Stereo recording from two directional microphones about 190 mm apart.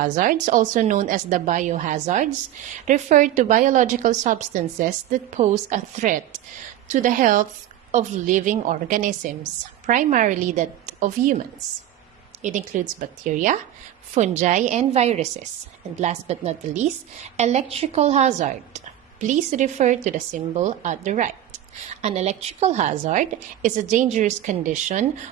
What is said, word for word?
Hazards, also known as the biohazards, refer to biological substances that pose a threat to the health of living organisms, primarily that of humans. It includes bacteria, fungi, and viruses. And last but not the least, electrical hazard. Please refer to the symbol at the right. An electrical hazard is a dangerous condition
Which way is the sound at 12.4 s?
40° right (ahead or behind).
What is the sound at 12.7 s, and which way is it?
A woman's voice, 40° right (ahead or behind).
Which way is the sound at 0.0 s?
45° right (ahead or behind).